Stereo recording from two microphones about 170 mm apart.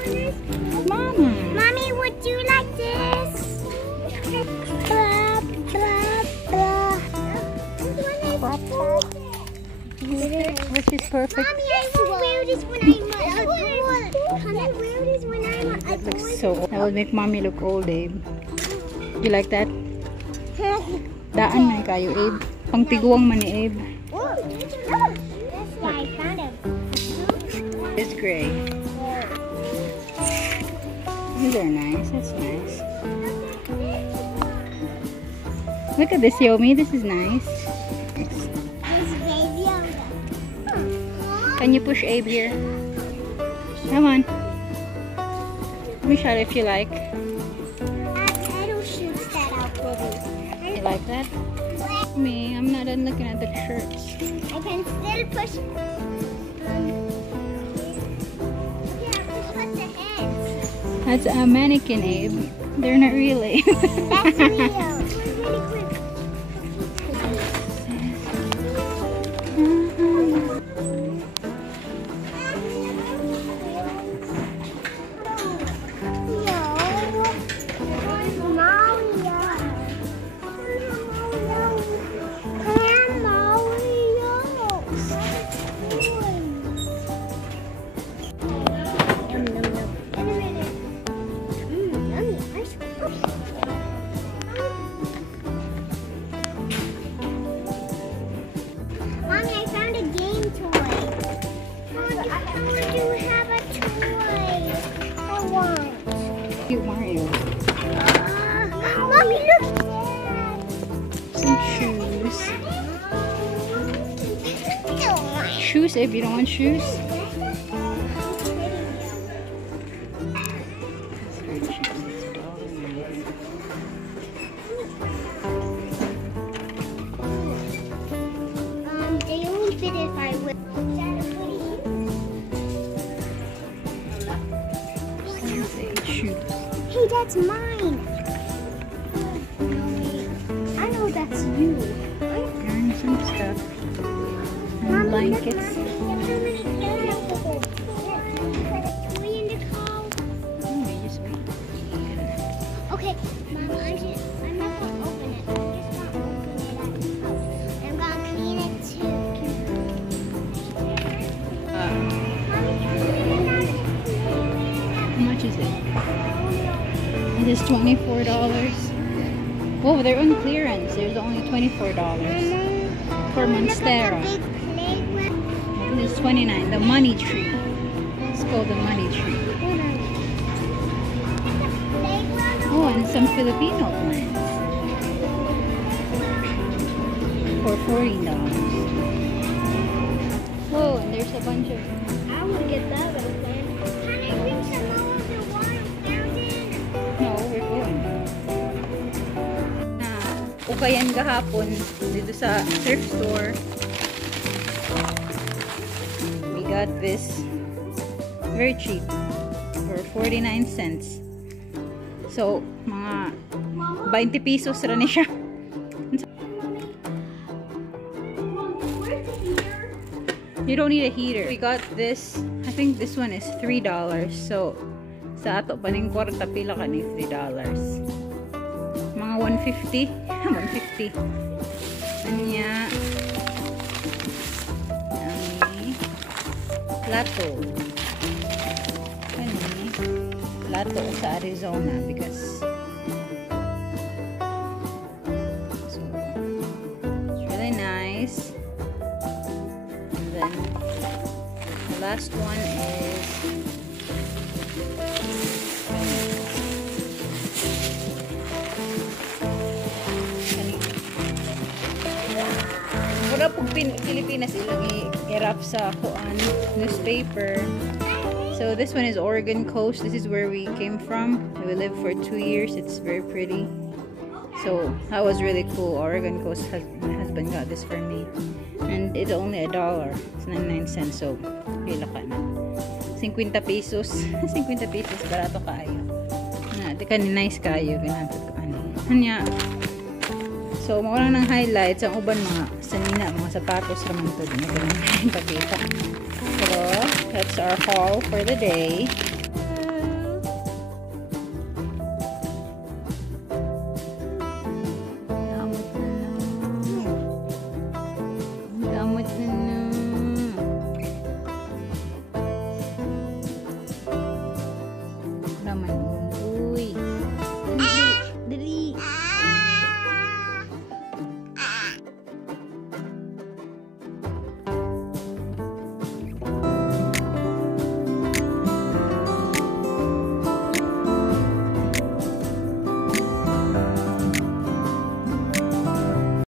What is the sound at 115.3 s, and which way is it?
Speech, centre (ahead or behind).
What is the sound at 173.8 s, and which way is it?
Music, 20° left (ahead or behind).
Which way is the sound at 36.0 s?
15° left (ahead or behind).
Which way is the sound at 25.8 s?
25° right (ahead or behind).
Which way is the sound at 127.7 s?
Centre (ahead or behind).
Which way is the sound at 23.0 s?
5° left (ahead or behind).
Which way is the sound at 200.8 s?
10° right (ahead or behind).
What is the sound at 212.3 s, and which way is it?
Speech, centre (ahead or behind).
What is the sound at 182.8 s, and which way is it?
Speech, 10° left (ahead or behind).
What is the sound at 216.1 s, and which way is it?
Music, 5° left (ahead or behind).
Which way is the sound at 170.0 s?
10° left (ahead or behind).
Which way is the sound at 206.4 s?
Centre (ahead or behind).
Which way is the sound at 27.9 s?
5° left (ahead or behind).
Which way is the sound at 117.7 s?
Centre (ahead or behind).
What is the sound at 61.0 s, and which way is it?
Speech, 5° right (ahead or behind).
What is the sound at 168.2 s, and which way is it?
Music, 25° left (ahead or behind).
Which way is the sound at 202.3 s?
5° right (ahead or behind).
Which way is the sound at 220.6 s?
Centre (ahead or behind).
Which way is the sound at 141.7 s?
Centre (ahead or behind).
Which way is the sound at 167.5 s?
45° left (ahead or behind).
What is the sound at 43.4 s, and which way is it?
Music, 5° left (ahead or behind).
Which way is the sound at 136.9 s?
Centre (ahead or behind).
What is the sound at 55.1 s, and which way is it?
Speech, centre (ahead or behind).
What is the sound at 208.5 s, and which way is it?
Speech, centre (ahead or behind).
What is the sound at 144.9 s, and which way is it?
Speech, centre (ahead or behind).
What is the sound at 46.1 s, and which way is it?
A woman's voice, 15° left (ahead or behind).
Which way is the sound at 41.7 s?
10° left (ahead or behind).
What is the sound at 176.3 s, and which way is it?
Speech, 10° left (ahead or behind).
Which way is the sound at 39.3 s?
90° right.